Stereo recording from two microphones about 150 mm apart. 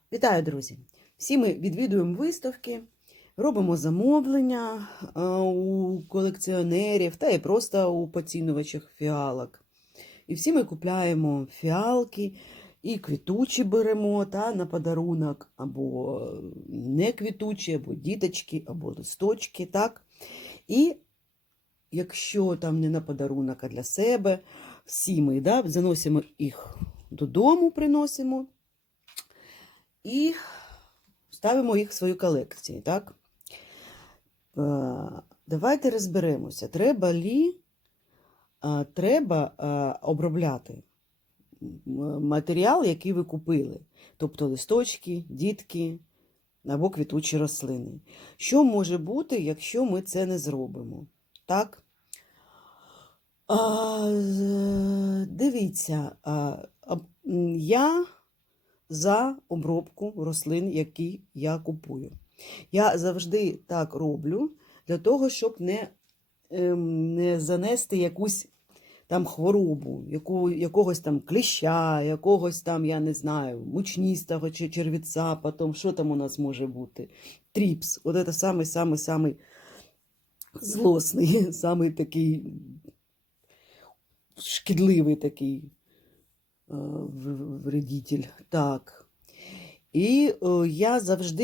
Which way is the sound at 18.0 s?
25° left (ahead or behind).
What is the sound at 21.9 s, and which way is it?
Speech, 25° left (ahead or behind).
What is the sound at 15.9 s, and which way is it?
Speech, 30° left (ahead or behind).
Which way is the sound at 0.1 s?
20° left (ahead or behind).